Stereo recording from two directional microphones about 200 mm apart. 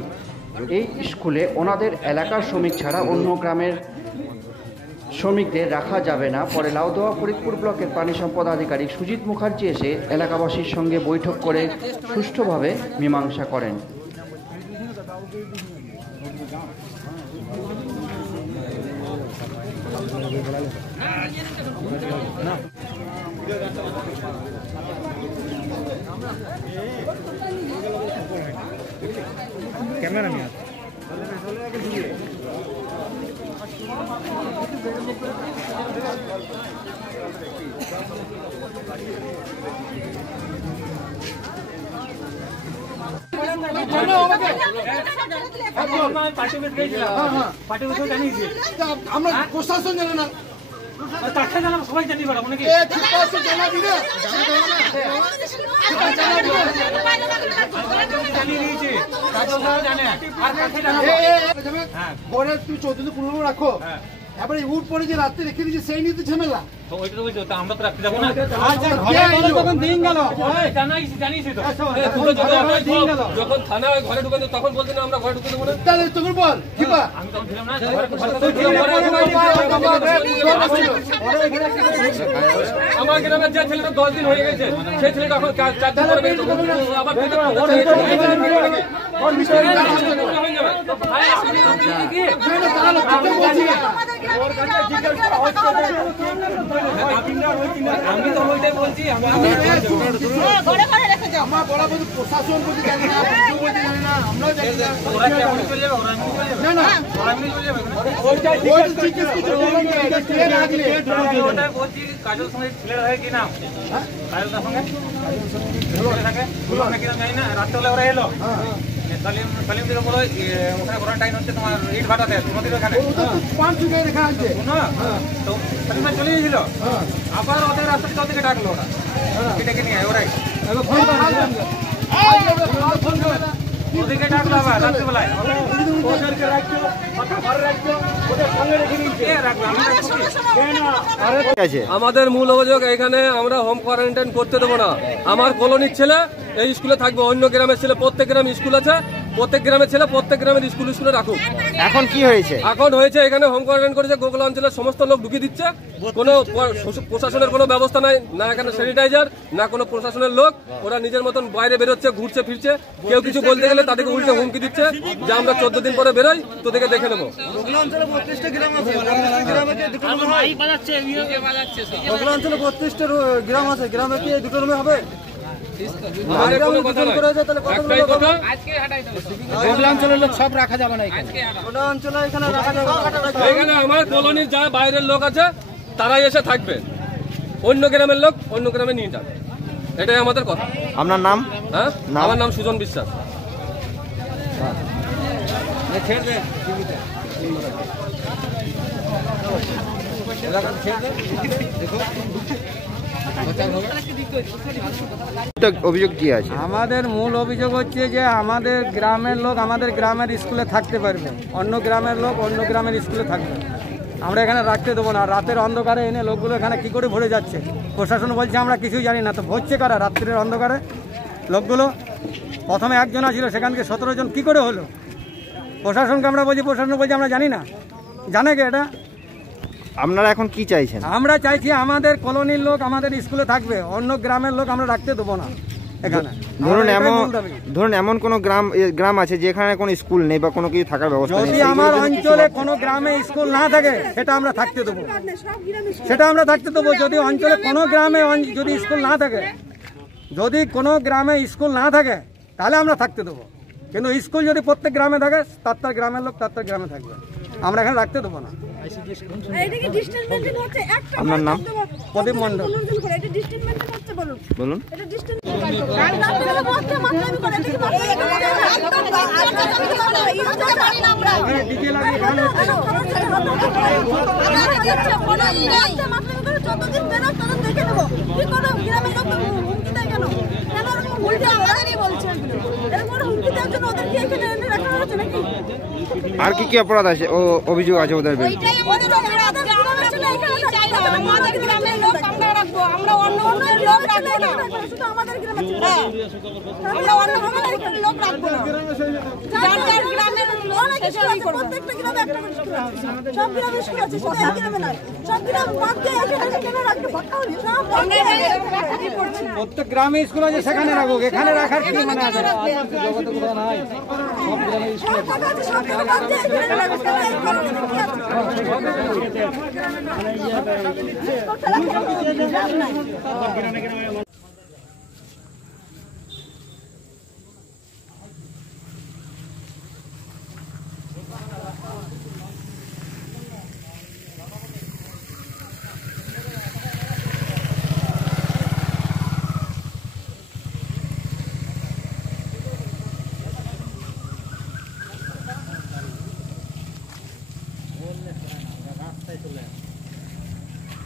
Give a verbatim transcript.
এই স্কুলে ওনাদের এলাকার শ্রমিক ছাড়া অন্য গ্রামের শ্রমিকদের রাখা যাবে না। পরে লাউদোয়া ফরিদপুর ব্লকের পানি সম্পদ আধিকারিক সুজিত মুখার্জি এসে এলাকাবাসীর সঙ্গে বৈঠক করে সুষ্ঠুভাবে মীমাংসা করেন। ক্যামেরা নিয়ে আমরা প্রশাসন জানে না, সবাই জানি নাকি তুই চৌদ্দ পনেরো রাখো, এবারে উঠ পরে যে রাত্রে রেখে দিয়েছে সেই নিয়ে তো ঝামেলা। আমরা তো রাখতে যাবো না, তখন দিন গেল জানাইছি জানিয়েছি তো, যখন থানা ঘরে ঢুকে তখন বলছে না আমরা ঘরে ঢুকে দেবো না, তাহলে তখন বল কিবা আমি তখন ছিলাম না আমার গ্রামের যে ছেলেটা দশ দিন হয়ে গেছে সেই ছেলেটা এখন চার দিন আবার আমি তো ওইটাই বলছি, আমার বলা বলছি প্রশাসন বলতে জানি না, বলতে জানি না, আমরাও জানি না, ওরা কেমন চলে যাবে, ওরা মিলে চলে যাবে, না না ওরা মিলে চলে যাবে, ওইটা ঠিক আছে কিছু বলবেন না, এটা কে লাগলে ওটা বলছি কাজল সঙ্গে ছেলেরা হয় কি নাম, হ্যাঁ কাজলটার সঙ্গে ছেলেরা থাকে, বলো না কি নাম জানি না, রাতবেলা ওরা এলো, হ্যাঁ সালিম সালিম দিকে বলো ওখানে কোয়ারেন্টাইন হচ্ছে তোমার ইট ভাটাতে তোমাদের ওখানে পাঁচ জায়গায় রেখা আছে শোনো, তো সালিম চলে গিয়েছিল, আবার ওদের রাস্তা থেকে ডাকলো ওরা এটাকে নিয়ে ওরাই ওদিকে ডাকলো আবার রাত্রিবেলায় ওদেরকে রাখছো মাথা ঘরে রাখছো ওদের সঙ্গে রেখে নিচ্ছে রাখলো। আমাদের মূল অভিযোগ এখানে আমরা হোম কোয়ারেন্টাইন করতে দেবো না, আমার কলোনির ছেলে এই স্কুলে থাকবে, অন্য গ্রামের ছেলে প্রত্যেক গ্রামে স্কুল আছে, প্রত্যেক গ্রামের ছেলে প্রত্যেক গ্রামের স্কুল স্কুলে রাখুক। এখন কি হয়েছে? এখন হয়েছে এখানে হোম কোয়ারেন্টাইন করেছে, গোকুল অঞ্চলের সমস্ত লোক ঢুকিয়ে দিচ্ছে, কোনো প্রশাসনের কোনো ব্যবস্থা নাই, না এখানে স্যানিটাইজার না কোনো প্রশাসনের লোক, ওরা নিজের মতন বাইরে বেরোচ্ছে ঘুরছে ফিরছে, কেউ কিছু বলতে গেলে তাদেরকে উল্টে হুমকি দিচ্ছে যে আমরা চোদ্দ দিন পরে বেরোই তোদেরকে দেখে নেবো। বত্রিশটা গ্রাম আছে, গ্রামে কি দুটো রুমে হবে? অঞ্চলের লোক সব রাখা যাবে না, এখানে আমার কলোনির যা বাইরের লোক আছে তারাই এসে থাকবে, অন্য গ্রামের লোক অন্য গ্রামে নিয়ে যাবে, এটাই আমাদের কথা। আপনার নাম? হ্যাঁ, আমার নাম সুজন বিশ্বাস। অভিযোগ কি আছে? আমাদের মূল অভিযোগ হচ্ছে যে আমাদের গ্রামের লোক আমাদের গ্রামের স্কুলে থাকতে পারবে, অন্য গ্রামের লোক অন্য গ্রামের স্কুলে থাকবে, আমরা এখানে রাখতে দেবো না। রাতের অন্ধকারে এনে লোকগুলো এখানে কি করে ভরে যাচ্ছে, প্রশাসন বলছে আমরা কিছুই জানি না, তো ভরছে কারা রাত্রের অন্ধকারে লোকগুলো? প্রথমে একজন আসছিল, সেখানকে সতেরো জন কি করে হলো? প্রশাসনকে আমরা বলছি, প্রশাসন বলছি আমরা জানি না। জানে কি এটা? আপনারা এখন কি চাইছেন? আমরা চাইছি আমাদের কলোনির লোক আমাদের স্কুলে থাকবে, অন্য গ্রামের লোক আমরা রাখতে দেবো না এখানে। ধরুন এমন ধরুন এমন কোন গ্রাম গ্রাম আছে যেখানে কোনো স্কুল নেই বা কোনো কিছু থাকার ব্যবস্থা নেই, যদি আমার অঞ্চলে কোনো গ্রামে স্কুল না থাকে সেটা আমরা থাকতে দেবো, সেটা আমরা থাকতে দেবো। যদি অঞ্চলে কোনো গ্রামে যদি স্কুল না থাকে, যদি কোনো গ্রামে স্কুল না থাকে তাহলে আমরা থাকতে দেবো, কিন্তু স্কুল যদি প্রত্যেক গ্রামে থাকে তার তার গ্রামের লোক তার তার গ্রামে থাকবে, আমরা এখানে রাখতে দেবো না। আপনার নাম? প্রদীপ মন্ডল। বলুন। আর কি কি অপরাধ আছে ও অভিযোগ আছে ওদের বিরুদ্ধে? প্রত্যেক গ্রামে স্কুল আছে, সেখানে রাখবো, এখানে রাখার কি মানে আছে?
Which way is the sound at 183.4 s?
35° right (ahead or behind).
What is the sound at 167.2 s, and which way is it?
A man's voice, 50° left (ahead or behind).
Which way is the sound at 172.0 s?
20° left (ahead or behind).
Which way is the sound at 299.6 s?
30° left (ahead or behind).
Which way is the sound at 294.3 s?
30° left (ahead or behind).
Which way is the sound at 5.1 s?
Centre (ahead or behind).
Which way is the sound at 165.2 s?
15° left (ahead or behind).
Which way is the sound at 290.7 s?
30° left (ahead or behind).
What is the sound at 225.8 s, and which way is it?
Speech, 10° left (ahead or behind).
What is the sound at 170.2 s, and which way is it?
Speech, 40° left (ahead or behind).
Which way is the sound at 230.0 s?
5° left (ahead or behind).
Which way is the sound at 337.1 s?
45° right (ahead or behind).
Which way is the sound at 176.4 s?
15° left (ahead or behind).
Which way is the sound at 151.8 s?
5° left (ahead or behind).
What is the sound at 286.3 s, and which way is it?
A man's voice, 5° left (ahead or behind).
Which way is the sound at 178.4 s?
50° left (ahead or behind).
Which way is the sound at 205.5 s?
5° left (ahead or behind).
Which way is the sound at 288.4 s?
30° left (ahead or behind).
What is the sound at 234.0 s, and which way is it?
Speech, 15° left (ahead or behind).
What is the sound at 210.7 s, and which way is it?
Speech, 15° left (ahead or behind).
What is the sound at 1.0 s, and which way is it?
A man's voice, centre (ahead or behind).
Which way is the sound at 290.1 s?
5° left (ahead or behind).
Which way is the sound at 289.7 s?
30° left (ahead or behind).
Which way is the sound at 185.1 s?
5° right (ahead or behind).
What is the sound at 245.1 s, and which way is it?
Speech, 50° left (ahead or behind).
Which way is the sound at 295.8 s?
35° left (ahead or behind).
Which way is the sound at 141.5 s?
Centre (ahead or behind).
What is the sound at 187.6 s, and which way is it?
Speech, 10° left (ahead or behind).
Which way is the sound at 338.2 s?
5° right (ahead or behind).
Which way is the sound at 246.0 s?
15° left (ahead or behind).